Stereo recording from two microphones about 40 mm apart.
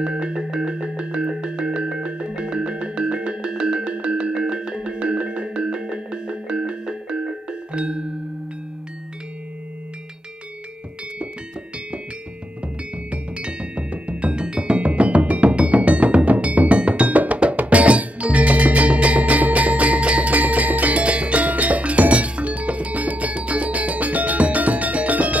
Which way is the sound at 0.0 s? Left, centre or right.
Right.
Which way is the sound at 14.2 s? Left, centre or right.
Right.